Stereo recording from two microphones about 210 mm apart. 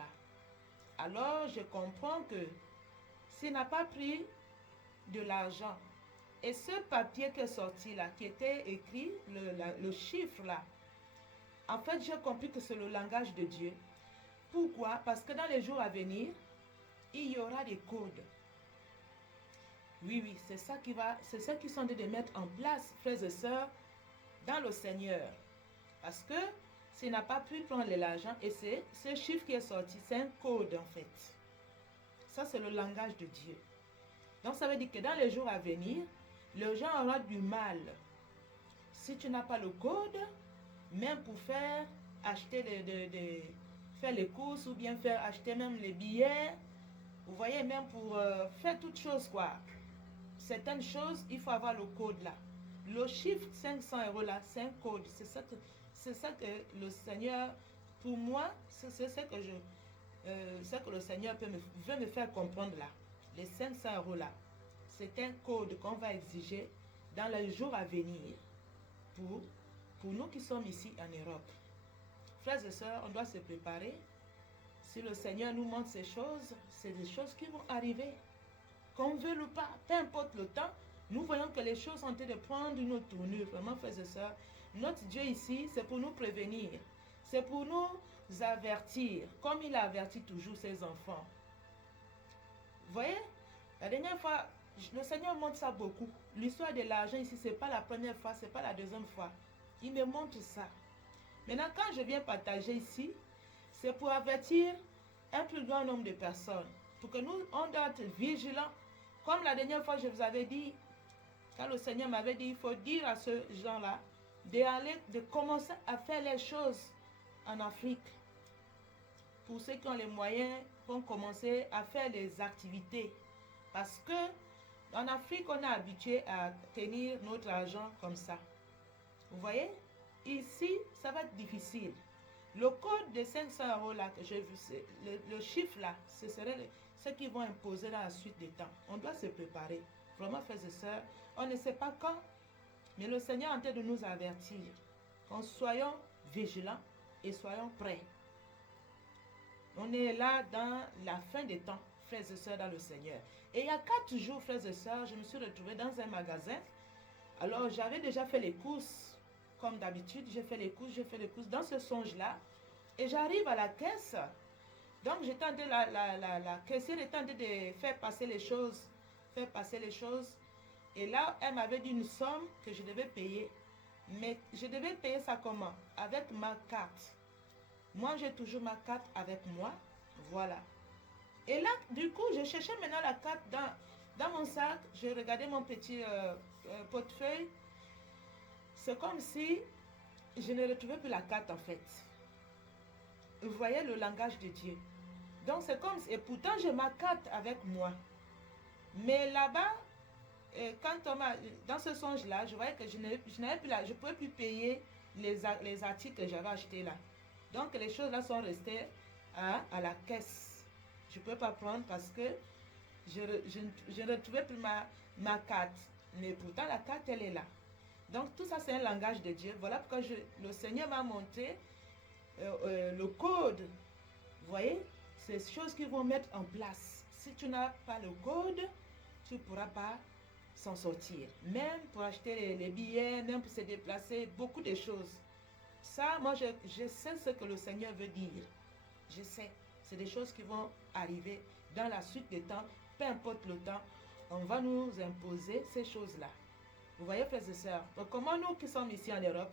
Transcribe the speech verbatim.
Alors je comprends que s'il n'a pas pris de l'argent, et ce papier qui est sorti là, qui était écrit, le, la, le chiffre là, en fait j'ai compris que c'est le langage de Dieu. Pourquoi? Parce que dans les jours à venir, il y aura des codes. Oui, oui, c'est ça qui va, c'est ça qu'ils sont en train de mettre en place, frères et sœurs, dans le Seigneur. Parce que s'il n'a pas pu prendre l'argent, et c'est ce chiffre qui est sorti, c'est un code en fait. Ça, c'est le langage de Dieu. Donc, ça veut dire que dans les jours à venir, les gens auront du mal. Si tu n'as pas le code, même pour faire acheter les, de, de, faire les courses ou bien faire acheter même les billets, vous voyez, même pour euh, faire toutes choses, quoi. Certaines choses, il faut avoir le code là. Le chiffre cinq cents euros là, c'est un code. C'est ça que, c'est ça que le Seigneur, pour moi, c'est ça que je, euh, c'est que le Seigneur peut me, veut me faire comprendre là. Les cinq cents euros là, c'est un code qu'on va exiger dans les jours à venir pour, pour nous qui sommes ici en Europe. Frères et sœurs, on doit se préparer. Si le Seigneur nous montre ces choses, c'est des choses qui vont arriver. Qu'on veut ou pas, peu importe le temps, nous voyons que les choses sont en train de prendre une autre tournure. Vraiment, frères et sœurs, notre Dieu ici, c'est pour nous prévenir. C'est pour nous avertir, comme il a averti toujours ses enfants. Vous voyez, la dernière fois, le Seigneur montre ça beaucoup. L'histoire de l'argent ici, ce n'est pas la première fois, ce n'est pas la deuxième fois. Il me montre ça. Maintenant, quand je viens partager ici, c'est pour avertir un plus grand nombre de personnes. Pour que nous, on doit être vigilants. Comme la dernière fois, je vous avais dit, quand le Seigneur m'avait dit, il faut dire à ces gens-là d'aller, de commencer à faire les choses en Afrique. Pour ceux qui ont les moyens, vont commencer à faire des activités. Parce que en Afrique, on est habitué à tenir notre argent comme ça. Vous voyez? Ici, ça va être difficile. Le code de cinq cents euros là, que j'ai vu, le, le chiffre là, ce serait le, ce qu'ils vont imposer dans la suite des temps. On doit se préparer. Vraiment, frères et sœurs, on ne sait pas quand, mais le Seigneur est en train de nous avertir. Qu'on soyons vigilants et soyons prêts. On est là dans la fin des temps, frères et sœurs, dans le Seigneur. Et il y a quatre jours, frères et sœurs, je me suis retrouvée dans un magasin. Alors, j'avais déjà fait les courses. Comme d'habitude, j'ai fait les courses, j'ai fait les courses dans ce songe-là. Et j'arrive à la caisse. Donc, j'étais en train de, la, la, la, la caissière était en train de faire passer les choses. Faire passer les choses. Et là, elle m'avait dit une somme que je devais payer. Mais je devais payer ça comment? Avec ma carte. Moi, j'ai toujours ma carte avec moi. Voilà. Et là, du coup, je cherchais maintenant la carte dans, dans mon sac. Je regardais mon petit euh, euh, portefeuille. C'est comme si je ne retrouvais plus la carte en fait. Vous voyez le langage de Dieu. Donc c'est comme si, et pourtant j'ai ma carte avec moi. Mais là-bas, quand on m'a, dans ce songe-là, je voyais que je n'avais plus la, je ne pouvais plus payer les, les articles que j'avais achetés là. Donc les choses là sont restées à, à la caisse. Je ne pouvais pas prendre parce que je, je, je ne retrouvais plus ma, ma carte. Mais pourtant la carte elle est là. Donc tout ça c'est un langage de Dieu. Voilà pourquoi je, le Seigneur m'a montré euh, euh, le code. Vous voyez, ces choses qu'ils vont mettre en place. Si tu n'as pas le code, tu ne pourras pas s'en sortir. Même pour acheter les, les billets, même pour se déplacer, beaucoup de choses. Ça, moi je, je sais ce que le Seigneur veut dire. Je sais. C'est des choses qui vont arriver dans la suite des temps. Peu importe le temps, on va nous imposer ces choses-là. Vous voyez, frères et sœurs, donc comment nous qui sommes ici en Europe,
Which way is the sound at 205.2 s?
25° right (ahead or behind).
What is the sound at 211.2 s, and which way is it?
Speech, 25° right (ahead or behind).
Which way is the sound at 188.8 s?
25° right (ahead or behind).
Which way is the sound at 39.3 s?
25° right (ahead or behind).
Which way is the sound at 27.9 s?
25° right (ahead or behind).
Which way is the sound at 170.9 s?
25° right (ahead or behind).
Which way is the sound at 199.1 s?
25° right (ahead or behind).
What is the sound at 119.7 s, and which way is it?
Speech, 25° right (ahead or behind).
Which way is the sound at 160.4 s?
25° right (ahead or behind).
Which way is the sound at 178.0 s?
25° right (ahead or behind).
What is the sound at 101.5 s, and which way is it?
A woman's voice, 25° right (ahead or behind).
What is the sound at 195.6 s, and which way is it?
Speech, 25° right (ahead or behind).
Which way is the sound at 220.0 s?
5° left (ahead or behind).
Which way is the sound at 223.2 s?
25° right (ahead or behind).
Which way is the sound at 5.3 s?
25° right (ahead or behind).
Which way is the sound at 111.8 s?
25° right (ahead or behind).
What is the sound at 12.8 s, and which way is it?
Speech, 25° right (ahead or behind).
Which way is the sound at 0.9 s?
25° right (ahead or behind).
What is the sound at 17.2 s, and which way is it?
Speech, 25° right (ahead or behind).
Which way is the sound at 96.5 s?
25° right (ahead or behind).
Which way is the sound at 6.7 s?
25° right (ahead or behind).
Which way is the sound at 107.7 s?
25° right (ahead or behind).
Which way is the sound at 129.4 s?
25° right (ahead or behind).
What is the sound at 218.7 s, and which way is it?
Speech, 25° right (ahead or behind).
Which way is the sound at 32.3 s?
25° right (ahead or behind).